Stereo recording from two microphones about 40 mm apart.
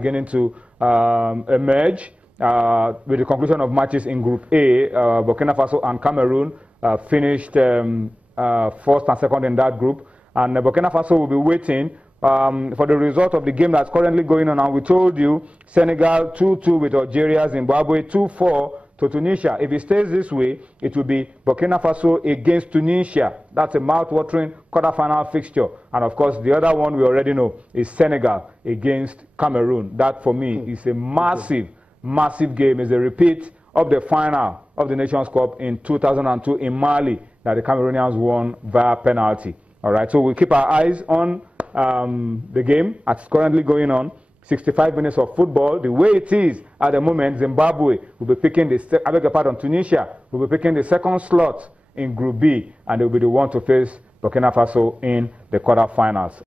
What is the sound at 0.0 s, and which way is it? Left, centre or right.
Speech, right.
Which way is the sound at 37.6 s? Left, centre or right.
Right.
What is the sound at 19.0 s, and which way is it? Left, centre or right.
A man's voice, right.